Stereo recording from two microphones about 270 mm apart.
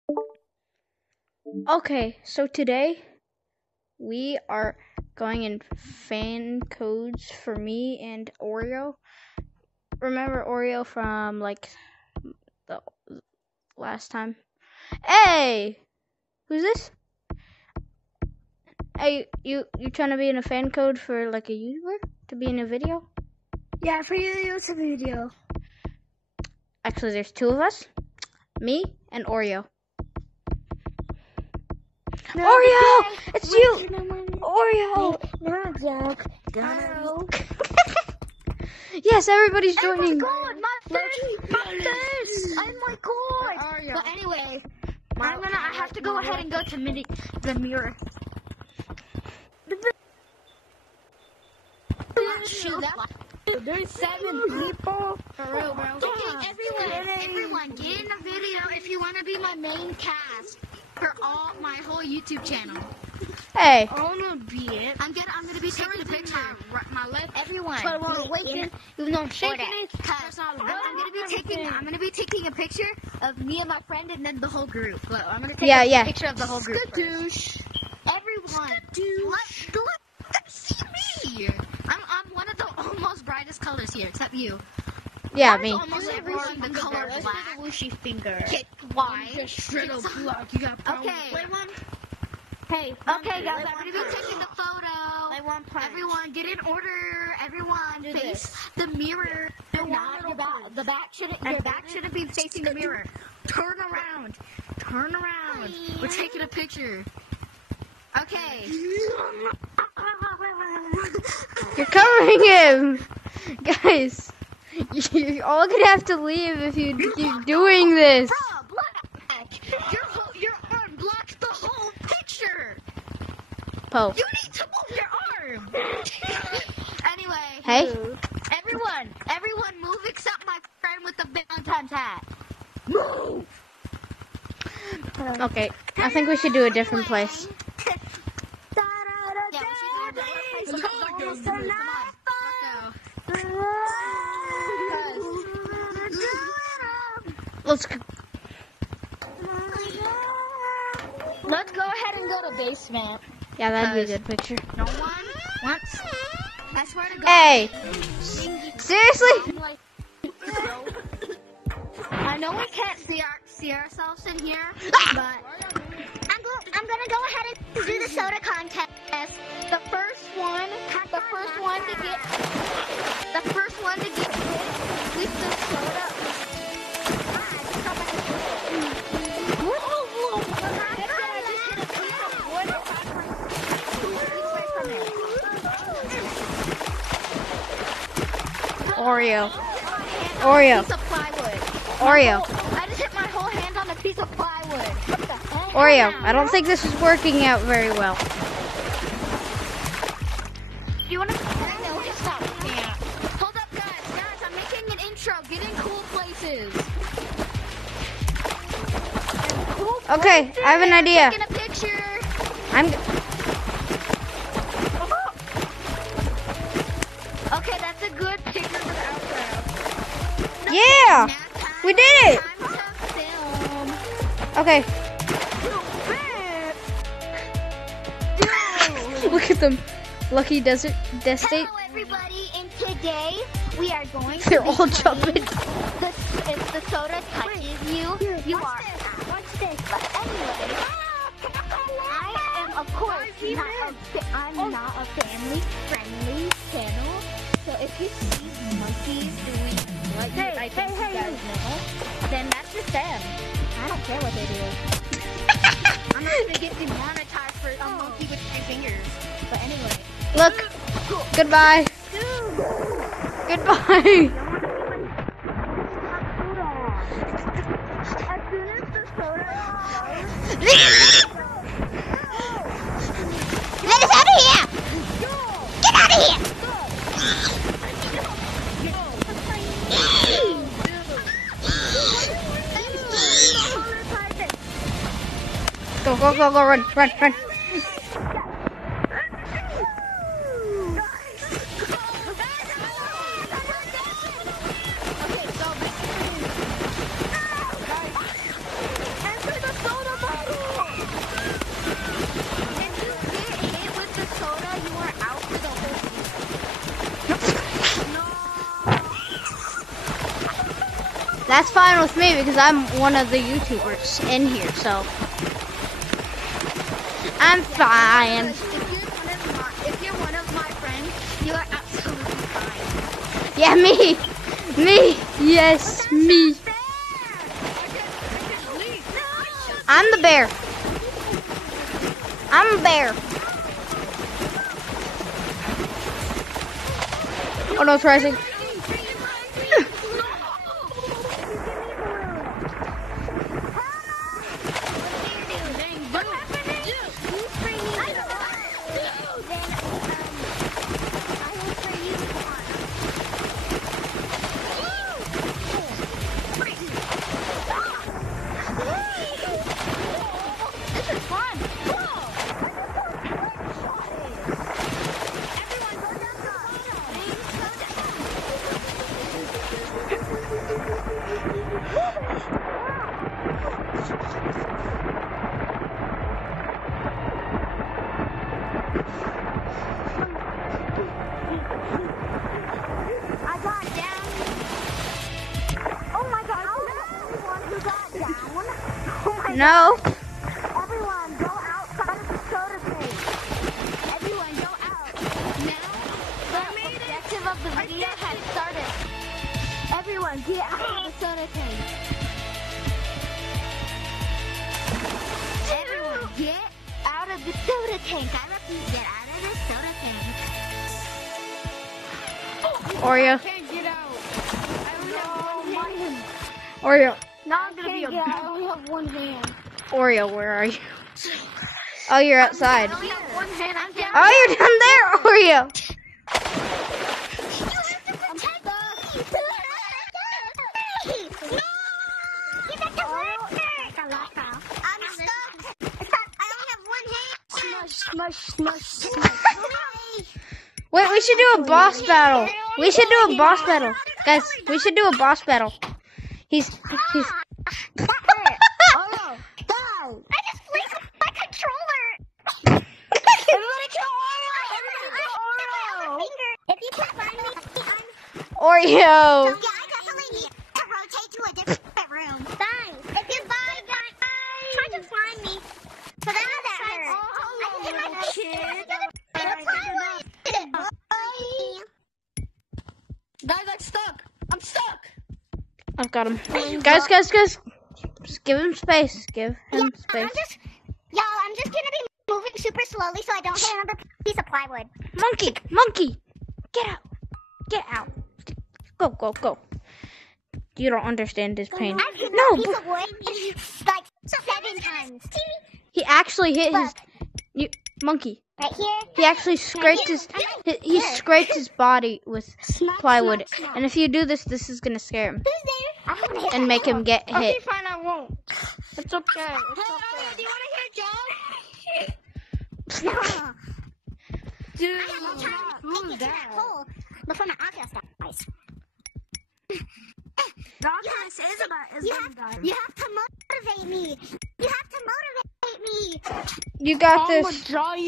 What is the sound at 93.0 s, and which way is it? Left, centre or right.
A child's voice, centre.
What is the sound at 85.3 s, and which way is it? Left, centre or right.
Speech, centre.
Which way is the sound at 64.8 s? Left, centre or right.
Right.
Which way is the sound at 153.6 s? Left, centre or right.
Centre.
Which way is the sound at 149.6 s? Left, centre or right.
Left.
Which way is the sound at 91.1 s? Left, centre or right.
Left.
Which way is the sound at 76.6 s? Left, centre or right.
Centre.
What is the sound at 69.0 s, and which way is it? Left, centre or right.
Speech, centre.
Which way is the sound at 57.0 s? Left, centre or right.
Centre.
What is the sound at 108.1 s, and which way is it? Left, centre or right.
A woman's voice, right.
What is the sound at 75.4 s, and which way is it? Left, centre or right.
Speech, centre.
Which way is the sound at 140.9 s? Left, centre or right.
Right.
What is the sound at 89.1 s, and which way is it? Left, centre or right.
A woman's voice, left.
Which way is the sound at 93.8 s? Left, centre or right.
Right.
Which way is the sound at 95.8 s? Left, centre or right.
Right.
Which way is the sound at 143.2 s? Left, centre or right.
Centre.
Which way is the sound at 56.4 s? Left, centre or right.
Left.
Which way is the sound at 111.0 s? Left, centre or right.
Right.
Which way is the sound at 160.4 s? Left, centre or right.
Centre.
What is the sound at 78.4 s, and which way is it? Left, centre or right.
Speech, left.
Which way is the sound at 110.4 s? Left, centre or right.
Right.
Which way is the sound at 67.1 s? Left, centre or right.
Right.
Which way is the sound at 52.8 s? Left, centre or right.
Centre.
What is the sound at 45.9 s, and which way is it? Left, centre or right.
Speech, centre.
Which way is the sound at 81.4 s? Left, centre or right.
Left.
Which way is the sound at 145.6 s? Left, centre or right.
Left.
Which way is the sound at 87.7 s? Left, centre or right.
Right.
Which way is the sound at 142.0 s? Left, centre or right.
Right.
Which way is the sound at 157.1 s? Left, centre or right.
Centre.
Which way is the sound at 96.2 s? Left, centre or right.
Right.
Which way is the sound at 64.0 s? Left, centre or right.
Right.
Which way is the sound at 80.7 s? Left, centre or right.
Left.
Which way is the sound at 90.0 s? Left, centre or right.
Left.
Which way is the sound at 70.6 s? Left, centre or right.
Left.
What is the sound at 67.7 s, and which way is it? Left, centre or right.
A woman's voice, centre.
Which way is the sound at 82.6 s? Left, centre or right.
Left.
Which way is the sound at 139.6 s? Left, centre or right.
Left.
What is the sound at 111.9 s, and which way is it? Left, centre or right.
A child's voice, centre.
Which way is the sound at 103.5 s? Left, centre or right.
Right.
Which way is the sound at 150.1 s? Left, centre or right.
Centre.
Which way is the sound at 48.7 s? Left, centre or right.
Centre.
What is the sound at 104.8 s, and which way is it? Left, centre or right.
A woman's voice, right.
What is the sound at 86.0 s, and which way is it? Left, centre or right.
Speech, centre.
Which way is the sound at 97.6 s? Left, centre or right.
Right.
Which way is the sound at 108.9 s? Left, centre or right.
Right.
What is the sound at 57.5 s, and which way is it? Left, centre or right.
Speech, left.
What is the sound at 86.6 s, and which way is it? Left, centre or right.
Speech, left.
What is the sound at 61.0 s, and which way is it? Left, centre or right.
Speech, left.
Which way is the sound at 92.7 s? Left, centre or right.
Centre.